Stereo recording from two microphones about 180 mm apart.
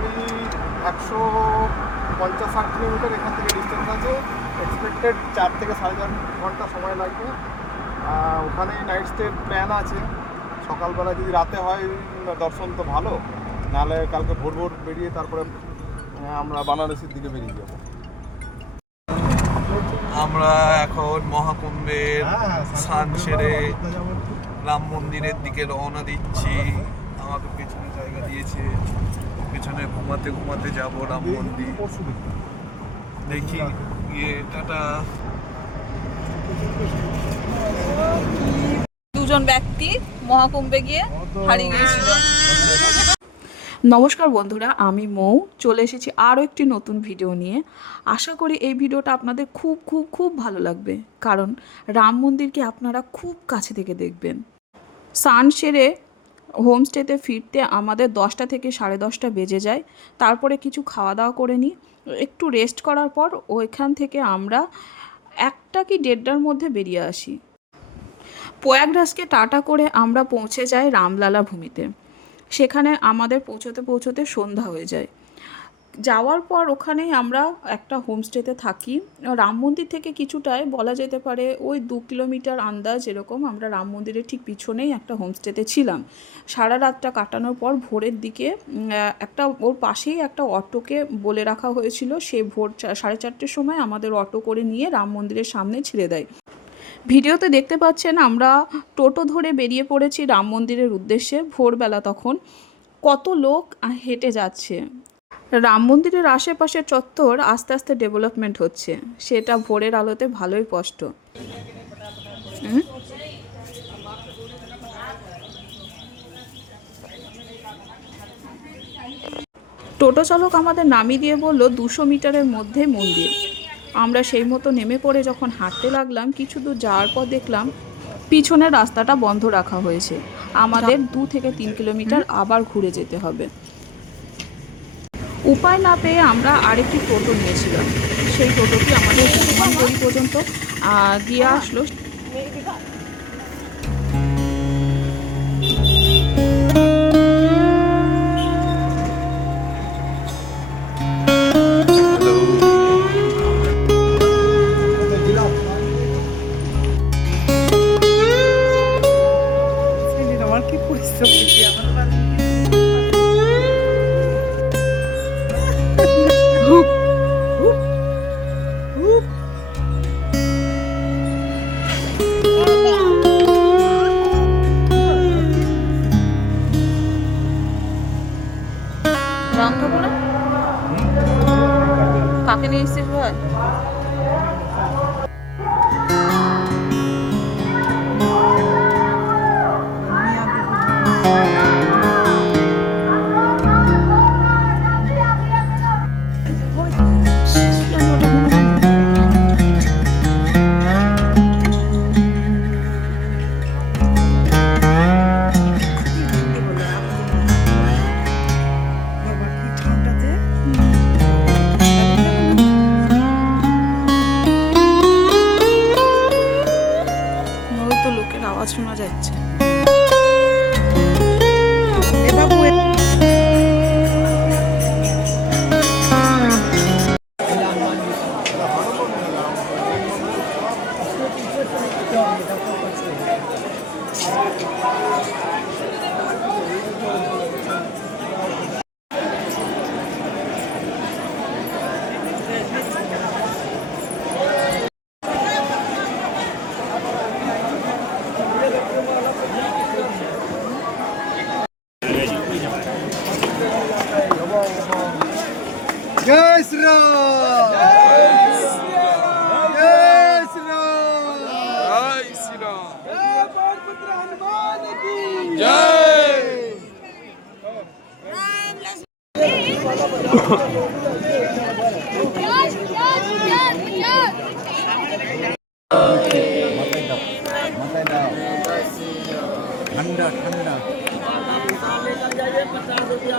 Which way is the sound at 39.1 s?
30° left (ahead or behind).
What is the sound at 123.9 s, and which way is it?
Speech, 60° left (ahead or behind).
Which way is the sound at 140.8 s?
65° left (ahead or behind).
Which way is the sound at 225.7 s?
Centre (ahead or behind).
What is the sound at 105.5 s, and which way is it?
A woman's voice, 60° left (ahead or behind).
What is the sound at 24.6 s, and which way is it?
Speech, 5° right (ahead or behind).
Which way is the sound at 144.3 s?
Centre (ahead or behind).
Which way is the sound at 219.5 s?
Centre (ahead or behind).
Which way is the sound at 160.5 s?
45° left (ahead or behind).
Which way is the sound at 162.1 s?
Centre (ahead or behind).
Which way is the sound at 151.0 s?
Centre (ahead or behind).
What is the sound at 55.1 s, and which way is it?
Speech, 55° left (ahead or behind).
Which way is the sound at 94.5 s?
45° left (ahead or behind).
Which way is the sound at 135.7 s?
70° left (ahead or behind).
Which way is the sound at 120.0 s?
60° left (ahead or behind).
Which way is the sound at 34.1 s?
5° right (ahead or behind).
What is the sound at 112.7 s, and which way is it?
A woman's voice, 5° right (ahead or behind).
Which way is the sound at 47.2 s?
65° left (ahead or behind).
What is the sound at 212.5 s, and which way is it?
Music, centre (ahead or behind).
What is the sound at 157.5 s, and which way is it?
Music, centre (ahead or behind).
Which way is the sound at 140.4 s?
55° left (ahead or behind).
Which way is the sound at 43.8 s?
70° left (ahead or behind).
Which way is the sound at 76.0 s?
50° left (ahead or behind).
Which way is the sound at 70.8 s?
65° left (ahead or behind).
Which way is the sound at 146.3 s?
Centre (ahead or behind).